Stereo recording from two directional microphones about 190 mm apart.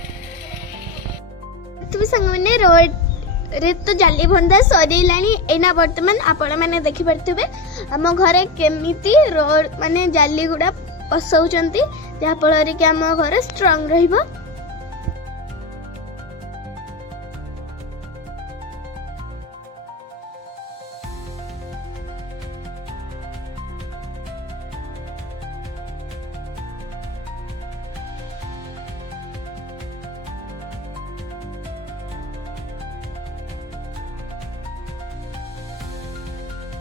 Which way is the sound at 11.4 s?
15° left (ahead or behind).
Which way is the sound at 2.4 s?
20° left (ahead or behind).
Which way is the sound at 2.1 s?
40° left (ahead or behind).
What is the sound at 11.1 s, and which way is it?
Speech, 35° left (ahead or behind).